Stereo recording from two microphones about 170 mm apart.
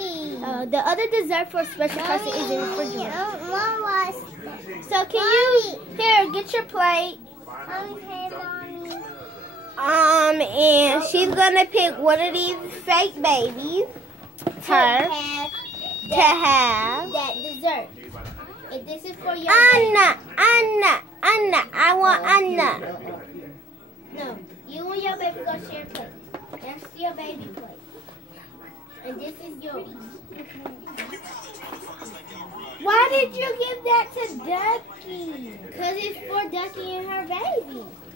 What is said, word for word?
Uh, the other dessert for special person is in the refrigerator. So can Mommy. you here get your plate? Okay, Mommy. Um, and she's gonna pick one of these fake babies, her, to have, to have that dessert. And this is for your Anna, baby. Anna, Anna. I want Anna. No, you and your baby go share a plate. That's your baby plate. And this is yours. Why did you give that to Ducky? Because it's for Ducky and her baby.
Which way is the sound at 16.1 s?
10° right (ahead or behind).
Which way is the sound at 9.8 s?
5° right (ahead or behind).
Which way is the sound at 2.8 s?
10° right (ahead or behind).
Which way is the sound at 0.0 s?
10° right (ahead or behind).